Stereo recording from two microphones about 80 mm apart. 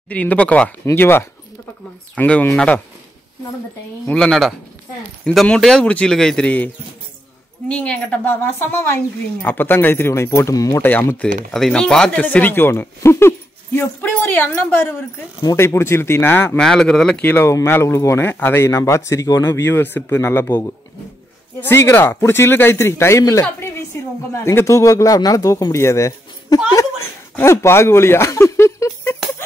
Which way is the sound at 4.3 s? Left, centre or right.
Centre.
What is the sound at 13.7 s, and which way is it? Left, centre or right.
Speech, left.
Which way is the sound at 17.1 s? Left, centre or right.
Left.